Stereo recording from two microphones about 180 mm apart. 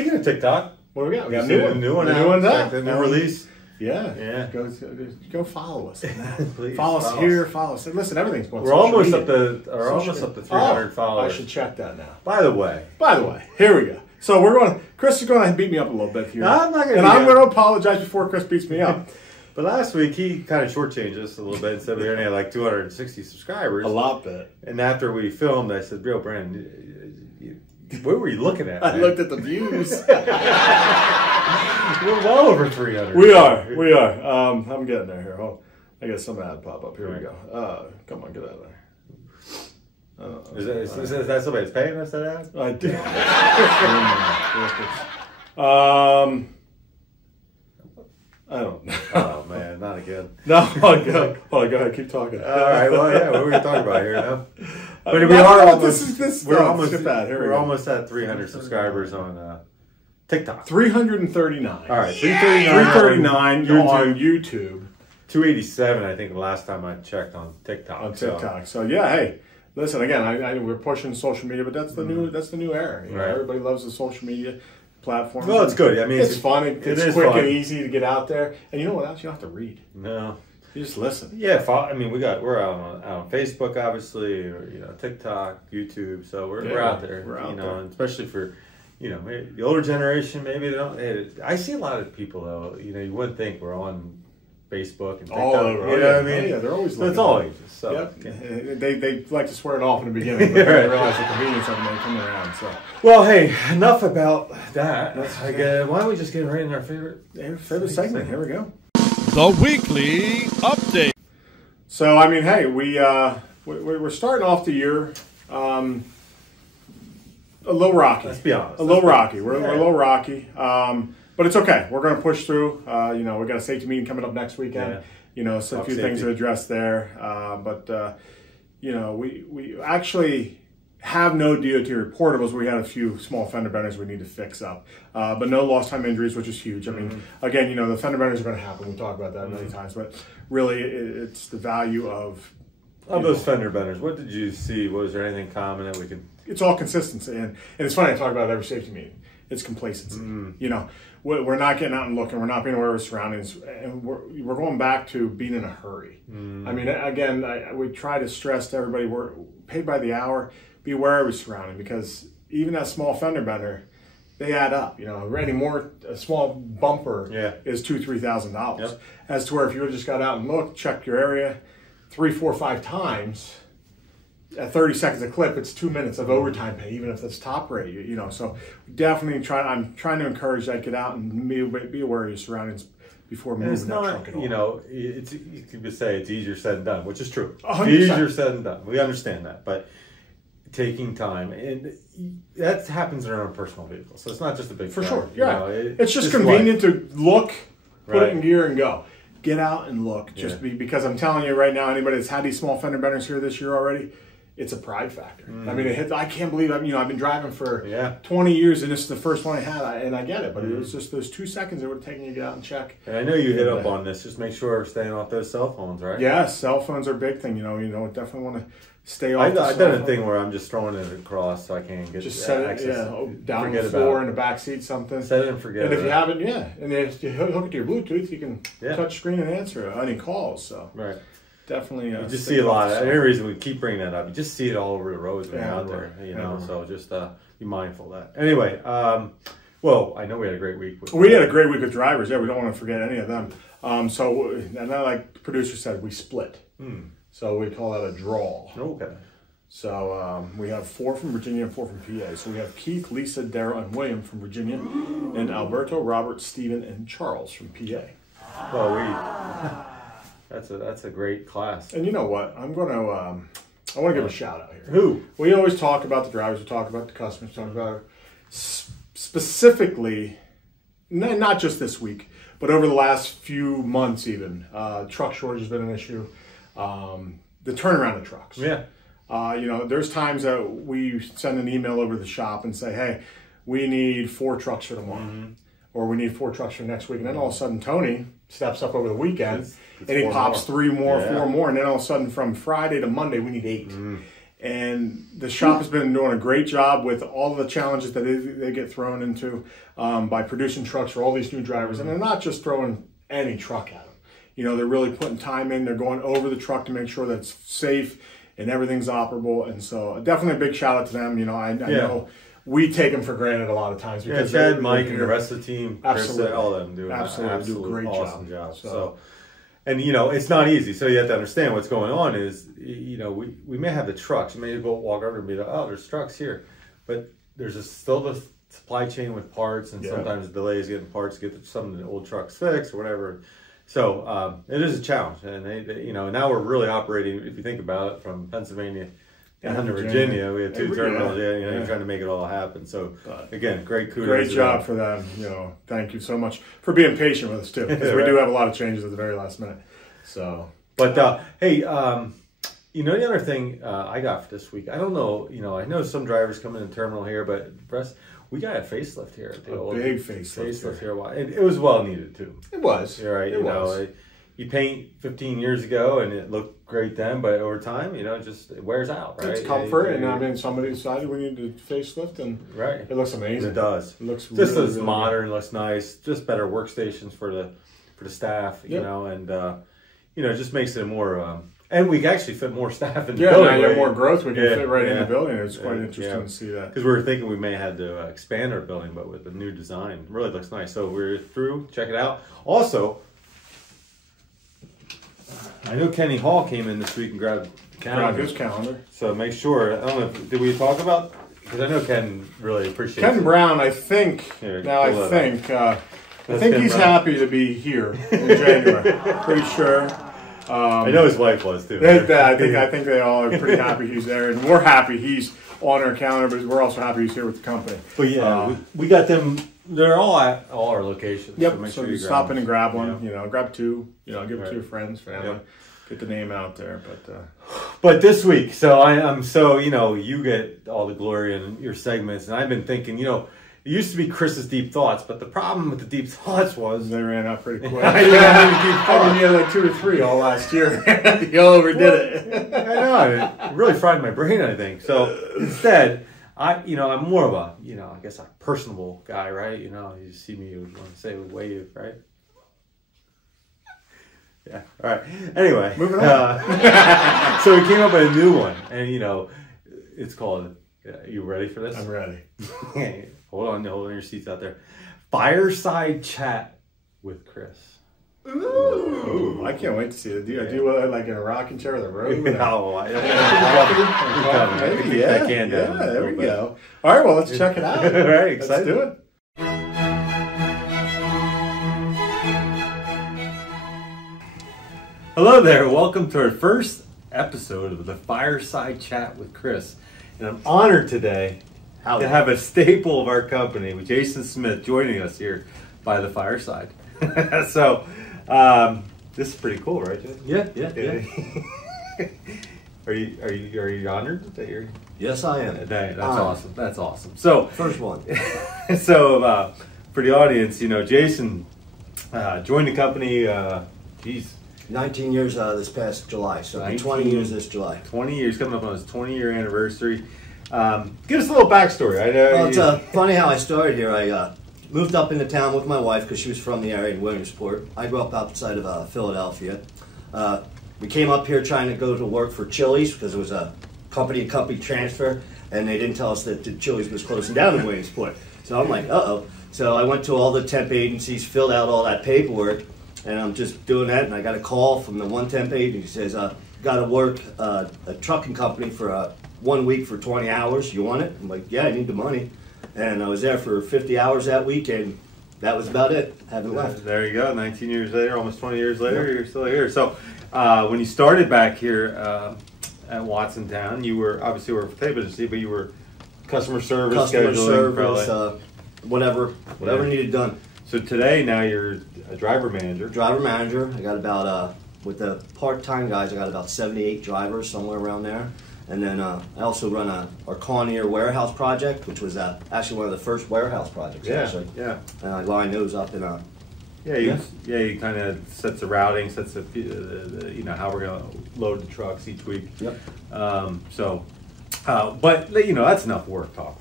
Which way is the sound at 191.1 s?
15° right (ahead or behind).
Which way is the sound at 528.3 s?
20° right (ahead or behind).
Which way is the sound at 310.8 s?
5° left (ahead or behind).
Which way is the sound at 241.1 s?
5° left (ahead or behind).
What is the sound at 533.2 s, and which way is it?
Speech, 20° right (ahead or behind).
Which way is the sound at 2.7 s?
20° right (ahead or behind).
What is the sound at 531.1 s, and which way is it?
Speech, 20° right (ahead or behind).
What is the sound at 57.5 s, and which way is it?
Speech, 20° right (ahead or behind).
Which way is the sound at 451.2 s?
20° right (ahead or behind).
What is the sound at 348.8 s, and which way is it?
Speech, 10° left (ahead or behind).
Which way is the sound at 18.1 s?
10° left (ahead or behind).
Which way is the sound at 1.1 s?
Centre (ahead or behind).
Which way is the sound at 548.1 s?
20° right (ahead or behind).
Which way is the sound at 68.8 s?
5° left (ahead or behind).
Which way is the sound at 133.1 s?
Centre (ahead or behind).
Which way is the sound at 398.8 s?
5° right (ahead or behind).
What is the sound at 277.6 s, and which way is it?
Speech, centre (ahead or behind).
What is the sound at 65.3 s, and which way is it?
Speech, 15° right (ahead or behind).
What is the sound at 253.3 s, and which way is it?
Speech, 5° left (ahead or behind).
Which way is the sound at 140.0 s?
10° left (ahead or behind).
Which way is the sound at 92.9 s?
10° right (ahead or behind).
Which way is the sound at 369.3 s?
Centre (ahead or behind).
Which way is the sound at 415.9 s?
5° left (ahead or behind).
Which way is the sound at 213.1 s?
15° right (ahead or behind).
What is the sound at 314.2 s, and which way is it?
A man's voice, 10° right (ahead or behind).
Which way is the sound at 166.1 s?
Centre (ahead or behind).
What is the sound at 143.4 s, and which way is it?
Speech, 15° right (ahead or behind).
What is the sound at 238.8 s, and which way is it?
Speech, 15° right (ahead or behind).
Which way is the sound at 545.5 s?
20° right (ahead or behind).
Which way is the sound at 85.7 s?
15° right (ahead or behind).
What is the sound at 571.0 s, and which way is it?
Speech, centre (ahead or behind).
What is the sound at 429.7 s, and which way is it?
Speech, 15° right (ahead or behind).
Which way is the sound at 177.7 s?
10° left (ahead or behind).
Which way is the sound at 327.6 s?
15° right (ahead or behind).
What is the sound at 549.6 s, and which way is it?
Speech, centre (ahead or behind).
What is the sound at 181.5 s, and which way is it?
Speech, 10° left (ahead or behind).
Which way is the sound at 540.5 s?
20° right (ahead or behind).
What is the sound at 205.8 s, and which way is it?
Speech, centre (ahead or behind).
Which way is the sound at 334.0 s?
10° right (ahead or behind).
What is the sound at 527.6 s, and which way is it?
Speech, 5° right (ahead or behind).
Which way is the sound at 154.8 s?
5° left (ahead or behind).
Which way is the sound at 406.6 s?
Centre (ahead or behind).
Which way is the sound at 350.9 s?
15° right (ahead or behind).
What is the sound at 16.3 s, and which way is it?
Speech, 20° right (ahead or behind).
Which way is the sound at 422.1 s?
Centre (ahead or behind).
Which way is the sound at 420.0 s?
25° right (ahead or behind).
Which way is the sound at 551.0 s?
10° right (ahead or behind).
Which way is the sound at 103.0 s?
15° right (ahead or behind).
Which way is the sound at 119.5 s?
Centre (ahead or behind).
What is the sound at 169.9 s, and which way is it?
Speech, centre (ahead or behind).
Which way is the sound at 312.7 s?
Centre (ahead or behind).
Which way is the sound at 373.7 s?
20° right (ahead or behind).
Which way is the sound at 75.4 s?
20° right (ahead or behind).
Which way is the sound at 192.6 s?
15° right (ahead or behind).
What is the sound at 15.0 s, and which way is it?
Speech, 5° left (ahead or behind).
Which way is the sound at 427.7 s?
15° right (ahead or behind).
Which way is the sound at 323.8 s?
15° right (ahead or behind).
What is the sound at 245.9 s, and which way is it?
Speech, 10° left (ahead or behind).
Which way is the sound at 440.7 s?
Centre (ahead or behind).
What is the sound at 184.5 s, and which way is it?
Speech, 15° right (ahead or behind).